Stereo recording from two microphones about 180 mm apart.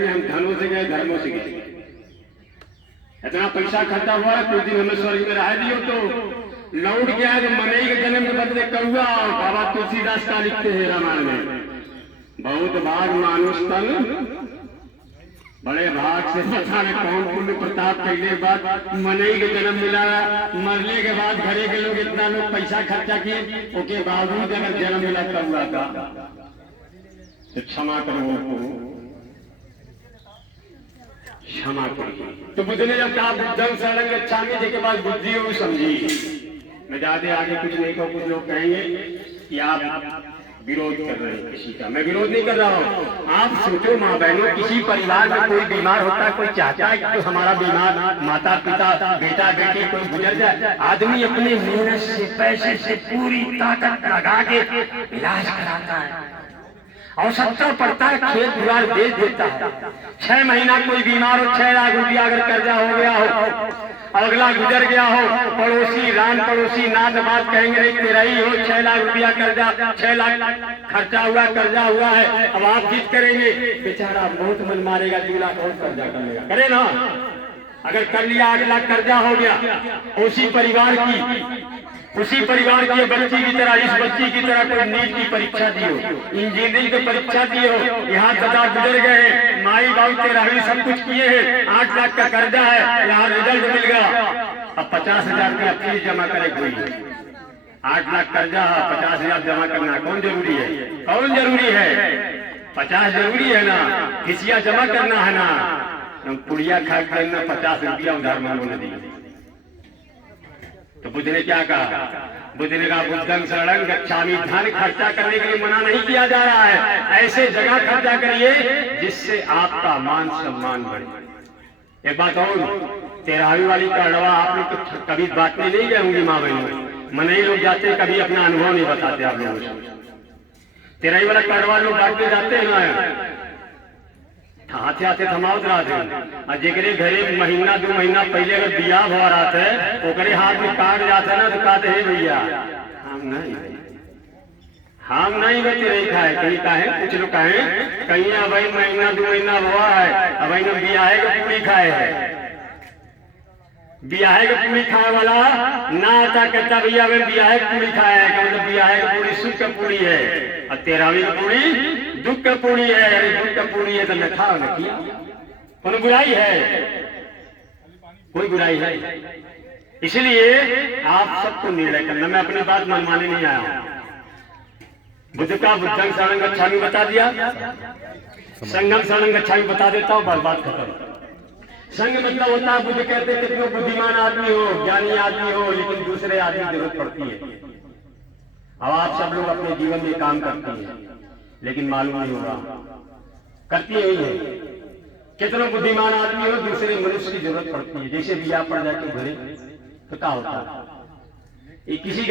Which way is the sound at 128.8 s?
5° right (ahead or behind).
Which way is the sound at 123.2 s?
15° right (ahead or behind).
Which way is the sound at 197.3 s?
20° right (ahead or behind).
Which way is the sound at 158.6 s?
5° right (ahead or behind).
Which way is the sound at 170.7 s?
5° right (ahead or behind).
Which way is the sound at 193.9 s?
15° right (ahead or behind).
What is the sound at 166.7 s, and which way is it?
Speech, 30° right (ahead or behind).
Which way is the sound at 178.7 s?
55° left (ahead or behind).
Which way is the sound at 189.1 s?
15° right (ahead or behind).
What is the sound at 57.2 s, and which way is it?
A man's voice, 10° right (ahead or behind).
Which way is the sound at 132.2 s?
5° right (ahead or behind).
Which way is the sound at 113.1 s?
10° right (ahead or behind).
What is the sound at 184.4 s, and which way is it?
A man's voice, 20° right (ahead or behind).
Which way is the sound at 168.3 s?
10° right (ahead or behind).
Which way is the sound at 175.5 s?
Centre (ahead or behind).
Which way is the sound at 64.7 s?
Centre (ahead or behind).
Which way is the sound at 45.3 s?
Centre (ahead or behind).